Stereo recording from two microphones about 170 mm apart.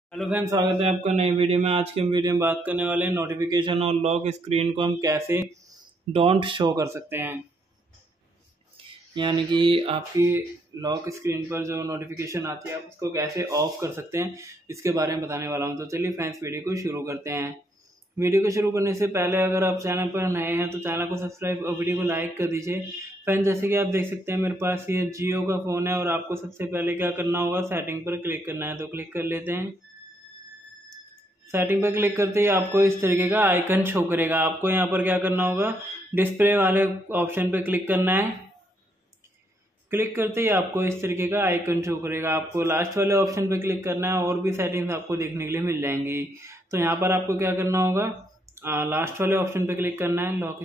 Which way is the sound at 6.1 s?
30° right (ahead or behind).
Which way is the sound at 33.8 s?
15° right (ahead or behind).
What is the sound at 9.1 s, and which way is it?
A man's voice, 25° right (ahead or behind).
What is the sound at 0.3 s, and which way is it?
A man's voice, 15° right (ahead or behind).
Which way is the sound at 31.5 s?
15° right (ahead or behind).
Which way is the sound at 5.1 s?
15° right (ahead or behind).